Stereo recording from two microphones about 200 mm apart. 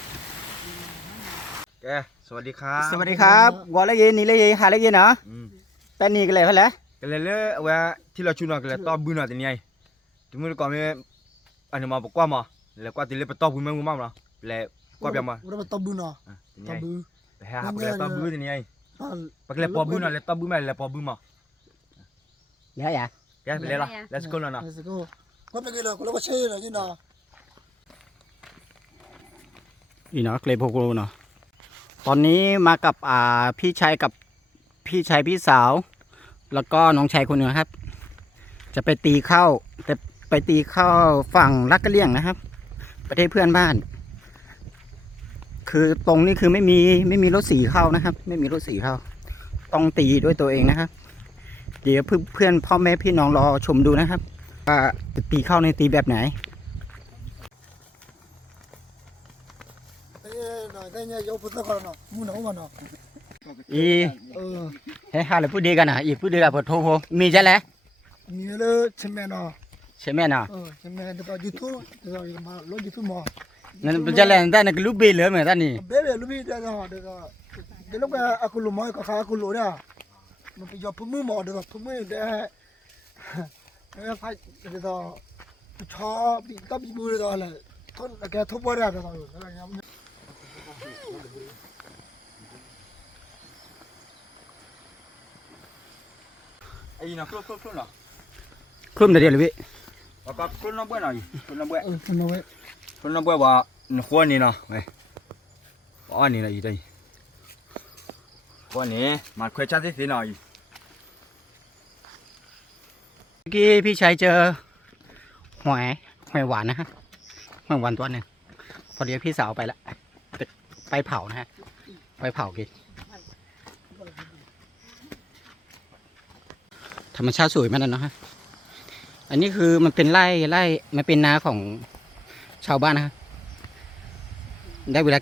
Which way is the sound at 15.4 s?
20° right (ahead or behind).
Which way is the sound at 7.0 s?
10° left (ahead or behind).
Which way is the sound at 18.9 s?
15° right (ahead or behind).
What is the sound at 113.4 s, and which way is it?
Speech, 5° left (ahead or behind).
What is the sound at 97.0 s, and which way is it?
Speech, centre (ahead or behind).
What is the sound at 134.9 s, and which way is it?
Speech, centre (ahead or behind).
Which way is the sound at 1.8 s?
Centre (ahead or behind).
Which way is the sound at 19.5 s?
5° left (ahead or behind).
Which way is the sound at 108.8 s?
20° left (ahead or behind).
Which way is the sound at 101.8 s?
45° left (ahead or behind).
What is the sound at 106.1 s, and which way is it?
Speech, 55° left (ahead or behind).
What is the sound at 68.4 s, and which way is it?
Speech, 10° left (ahead or behind).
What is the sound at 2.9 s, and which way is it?
Speech, 15° left (ahead or behind).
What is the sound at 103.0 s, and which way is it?
Speech, 25° left (ahead or behind).